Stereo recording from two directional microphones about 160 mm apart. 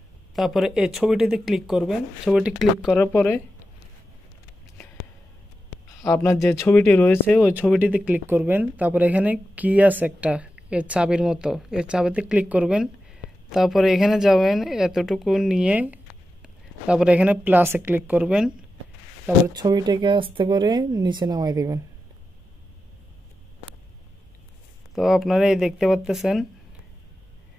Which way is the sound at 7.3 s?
5° right (ahead or behind).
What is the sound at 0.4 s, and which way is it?
Speech, centre (ahead or behind).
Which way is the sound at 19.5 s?
25° right (ahead or behind).